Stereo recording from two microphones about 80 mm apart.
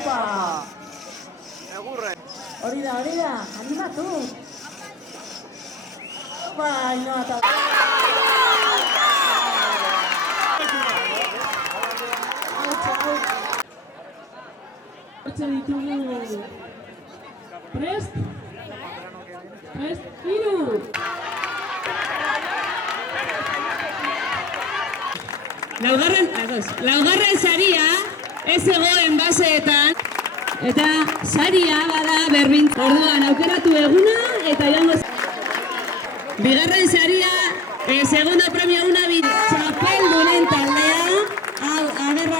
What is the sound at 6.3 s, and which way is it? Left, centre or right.
A woman's voice, right.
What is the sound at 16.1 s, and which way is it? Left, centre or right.
A woman's voice, right.